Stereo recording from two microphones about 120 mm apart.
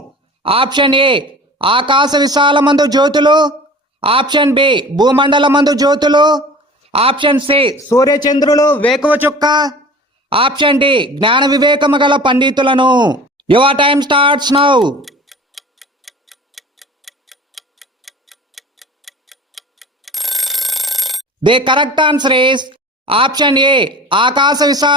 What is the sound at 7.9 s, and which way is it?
A man's voice, 30° left (ahead or behind).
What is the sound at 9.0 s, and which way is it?
Speech, 15° right (ahead or behind).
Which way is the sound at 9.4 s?
35° right (ahead or behind).